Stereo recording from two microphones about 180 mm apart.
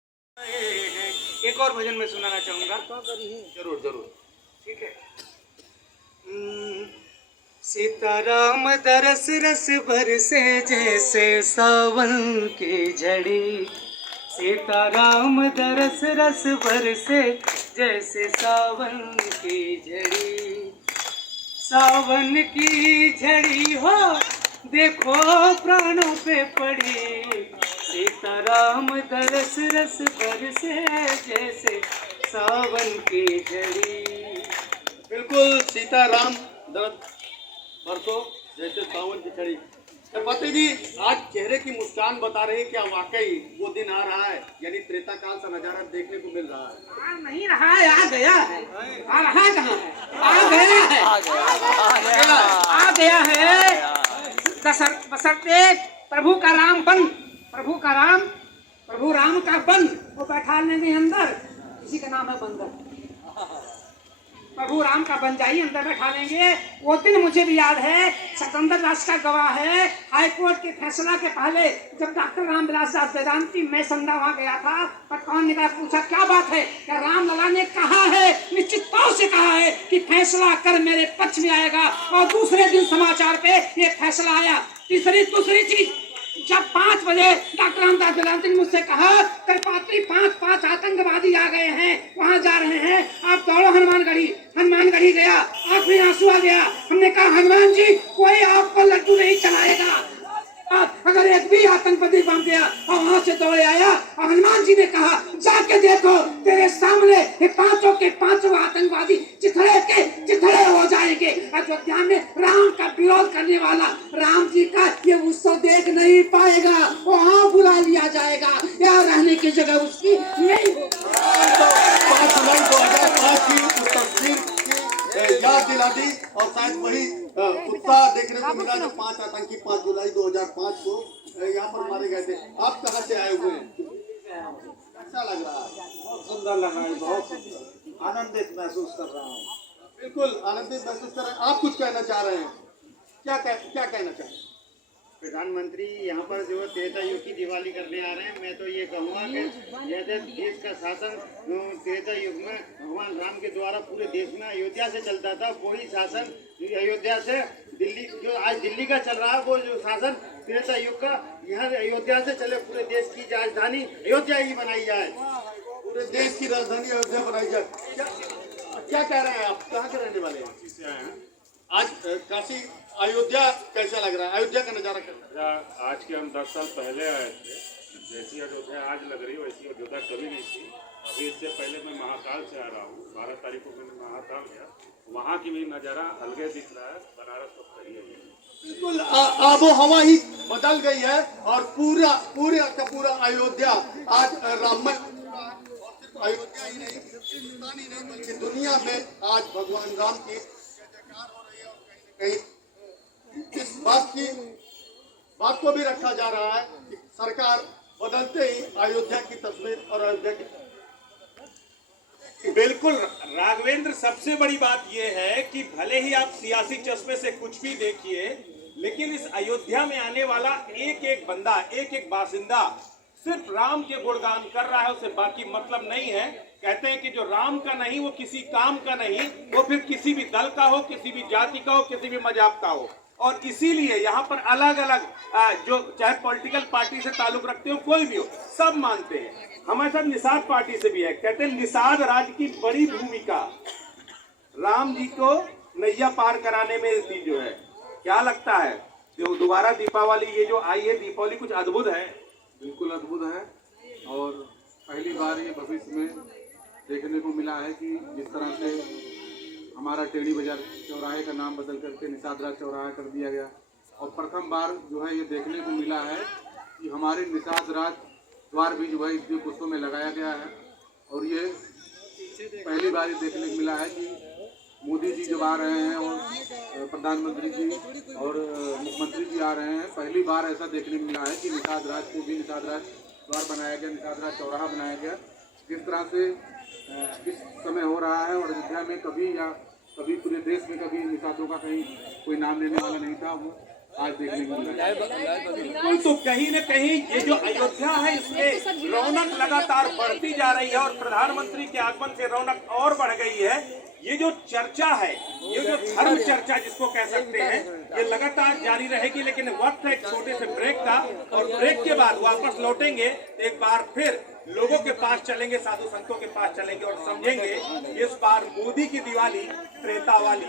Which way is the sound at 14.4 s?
15° left (ahead or behind).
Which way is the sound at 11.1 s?
40° right (ahead or behind).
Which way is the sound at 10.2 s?
65° right (ahead or behind).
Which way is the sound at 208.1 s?
45° left (ahead or behind).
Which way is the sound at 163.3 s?
65° left (ahead or behind).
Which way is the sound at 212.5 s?
60° left (ahead or behind).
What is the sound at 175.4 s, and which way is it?
A man's voice, 45° left (ahead or behind).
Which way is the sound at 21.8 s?
30° left (ahead or behind).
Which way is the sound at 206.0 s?
45° left (ahead or behind).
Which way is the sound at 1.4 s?
30° right (ahead or behind).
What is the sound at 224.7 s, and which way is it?
A man's voice, 25° left (ahead or behind).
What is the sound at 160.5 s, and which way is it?
A man's voice, 55° left (ahead or behind).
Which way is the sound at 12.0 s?
10° right (ahead or behind).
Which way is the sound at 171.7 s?
35° left (ahead or behind).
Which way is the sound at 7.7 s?
30° right (ahead or behind).